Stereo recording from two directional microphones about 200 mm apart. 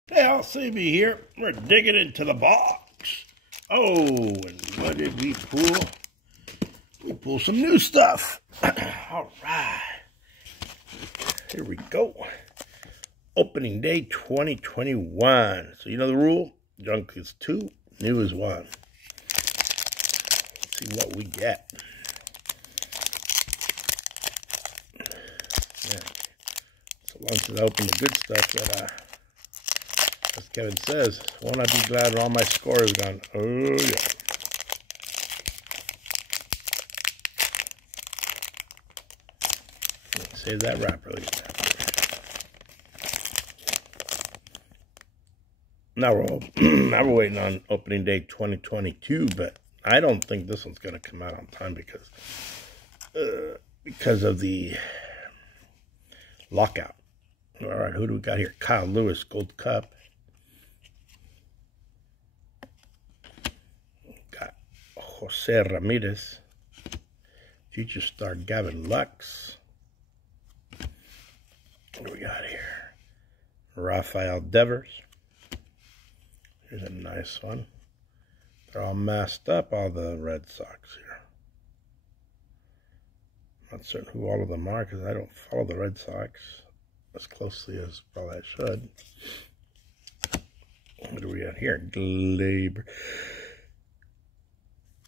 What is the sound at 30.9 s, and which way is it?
Speech, 20° right (ahead or behind).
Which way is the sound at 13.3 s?
20° right (ahead or behind).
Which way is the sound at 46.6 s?
20° right (ahead or behind).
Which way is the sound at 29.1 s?
5° right (ahead or behind).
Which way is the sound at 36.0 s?
35° left (ahead or behind).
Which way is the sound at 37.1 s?
40° left (ahead or behind).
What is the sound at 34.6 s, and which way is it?
Crumpling, 35° left (ahead or behind).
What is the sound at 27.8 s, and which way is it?
Speech, 10° right (ahead or behind).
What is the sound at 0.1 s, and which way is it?
Speech, 35° right (ahead or behind).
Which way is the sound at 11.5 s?
10° right (ahead or behind).